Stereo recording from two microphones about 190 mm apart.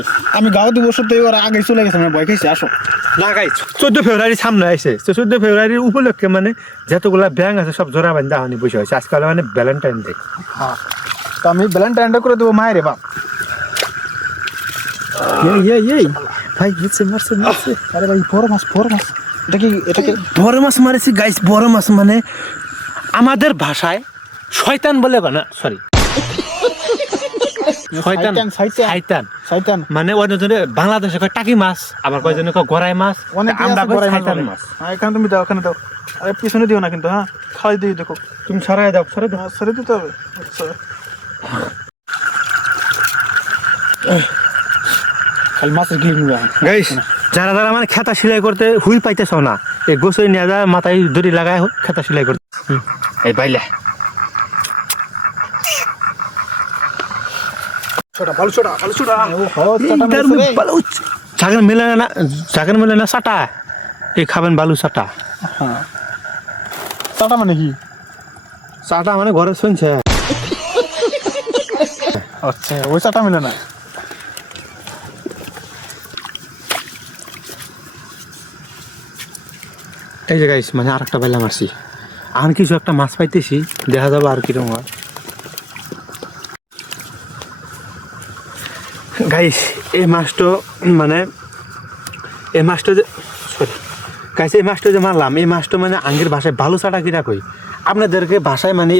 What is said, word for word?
আমি গাঁও দিব সত্যি ওরা আগে চলে গেছে ভয় খাইছি আসো লাগাই চোদ্দ ফেব্রুয়ারি সামনে আসে তো চোদ্দ ফেব্রুয়ারির উপলক্ষে মানে যতগুলা ব্যাংক আছে সব জোড়া বান্ধা হয়নি বসে হয়েছে আজকাল মানে ভ্যালেন্টাইন ডে হ্যাঁ তো আমি ভ্যালেন্টাইন ডে করে দেবো মায়ের বাপ ভাই গেছে মারছে মারছে আরে ভাই বড় মাছ বড় মাছ এটা কি এটা কি বড় মাছ মারেছি গাইস বড় মাছ মানে আমাদের ভাষায় শয়তান বলে না সরি শয়তান শয়তান শয়তান মানে অন্যজনে বাংলাদেশে কয় টাকি মাছ আবার কয়জনে কয় গড়াই মাছ আমরা কই শয়তান মাছ এখানে তুমি দাও এখানে দাও আরে পিছনে দিও না কিন্তু হ্যাঁ খাই দিই দেখো তুমি সরায় দাও সরাই দাও সরাই দিতে হবে খালি মাছের গিল নিবা গাইস যারা যারা মানে খেতা সেলাই করতে হুই পাইতেছ না এই গোছই নিয়ে যায় মাথায় দড়ি লাগায় খেতা সেলাই করতে এই বাইলে ছোটা ভালো ছোটা ভালো ছোটা ও হচ্ছটা মেরে ভালো জাগন মিলে না জাগন মিলে না সাটা এই খাবেন বালু সাটা হ্যাঁ সাটা মানে কি সাটা মানে ঘরে শুনছে আচ্ছা ওই সাটা মিলে না এই যে গাইস মানে আরেকটা বেলা মারছি আর কিছু একটা মাছ পাইতেছি দেখা যাবে আর কিরকম হয় গাইস এই মাছটা মানে এই মাছটা যে সরি গাইস এই মাছটা যে মারলাম এই মাছটা মানে আঙ্গের ভাষায় ভালো চাটা কিনা কই আপনাদেরকে ভাষায় মানে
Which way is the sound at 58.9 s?
10° left (ahead or behind).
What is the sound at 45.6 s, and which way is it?
Speech, 30° right (ahead or behind).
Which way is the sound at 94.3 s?
10° left (ahead or behind).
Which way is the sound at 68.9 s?
25° right (ahead or behind).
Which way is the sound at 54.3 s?
50° right (ahead or behind).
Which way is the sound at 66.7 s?
15° left (ahead or behind).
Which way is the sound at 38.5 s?
15° right (ahead or behind).